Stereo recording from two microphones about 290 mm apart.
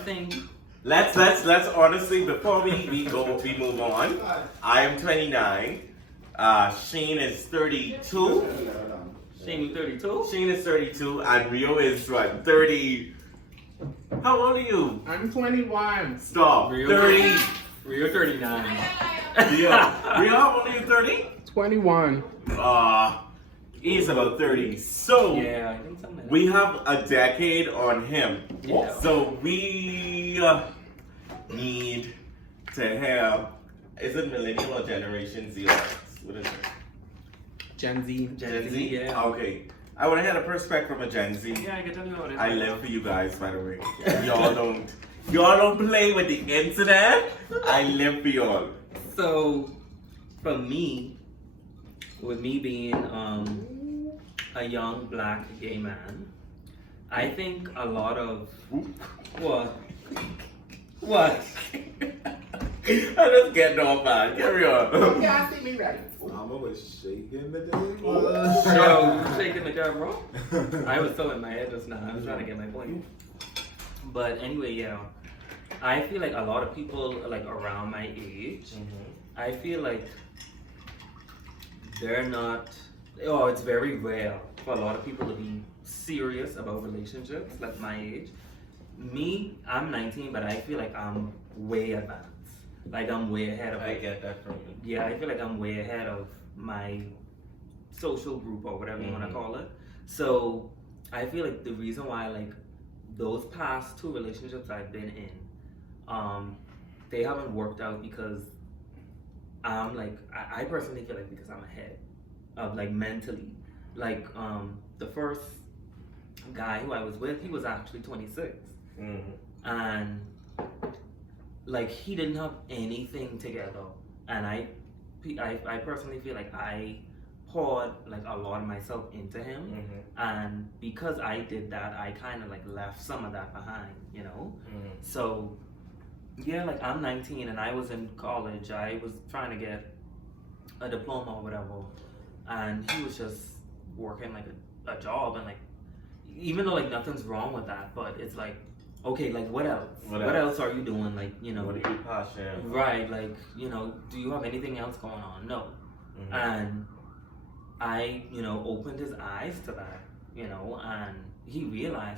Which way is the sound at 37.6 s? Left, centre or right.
Left.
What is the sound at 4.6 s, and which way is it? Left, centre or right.
A man's voice, centre.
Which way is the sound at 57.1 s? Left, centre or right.
Centre.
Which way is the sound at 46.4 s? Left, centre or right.
Centre.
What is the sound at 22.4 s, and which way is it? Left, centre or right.
A man's voice, centre.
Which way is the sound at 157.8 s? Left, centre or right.
Centre.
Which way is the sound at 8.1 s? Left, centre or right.
Centre.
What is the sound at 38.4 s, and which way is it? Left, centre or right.
Speech, centre.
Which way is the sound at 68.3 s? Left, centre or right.
Centre.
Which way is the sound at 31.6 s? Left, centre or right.
Centre.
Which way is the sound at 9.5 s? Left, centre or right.
Centre.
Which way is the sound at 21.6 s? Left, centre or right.
Centre.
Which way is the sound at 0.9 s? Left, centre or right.
Centre.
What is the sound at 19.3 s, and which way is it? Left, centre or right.
A man's voice, centre.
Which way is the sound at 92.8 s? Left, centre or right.
Centre.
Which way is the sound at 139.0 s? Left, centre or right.
Centre.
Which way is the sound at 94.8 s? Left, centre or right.
Centre.